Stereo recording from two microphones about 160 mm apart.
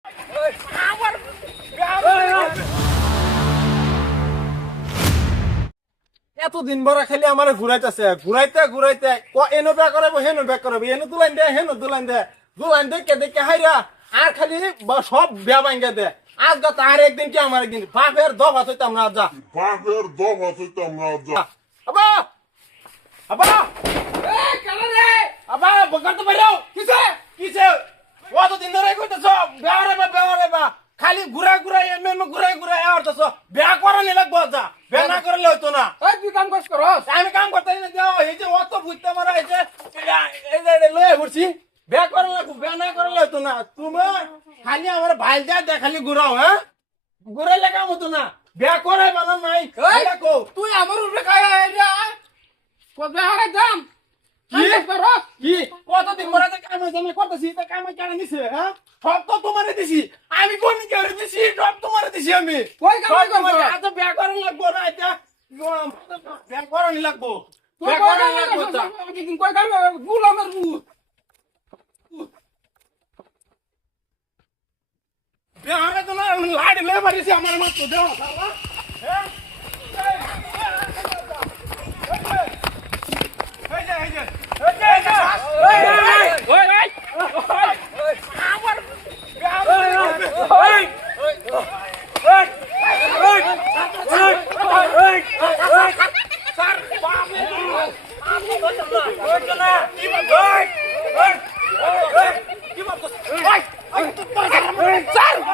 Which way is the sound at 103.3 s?
Centre (ahead or behind).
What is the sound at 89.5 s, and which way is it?
Chatter, 5° left (ahead or behind).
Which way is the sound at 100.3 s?
Centre (ahead or behind).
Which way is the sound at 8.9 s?
30° right (ahead or behind).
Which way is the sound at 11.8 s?
25° right (ahead or behind).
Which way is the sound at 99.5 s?
10° left (ahead or behind).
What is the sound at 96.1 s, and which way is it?
Chatter, 35° left (ahead or behind).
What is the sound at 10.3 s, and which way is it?
A man's voice, 20° right (ahead or behind).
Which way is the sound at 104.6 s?
20° right (ahead or behind).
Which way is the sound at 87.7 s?
Centre (ahead or behind).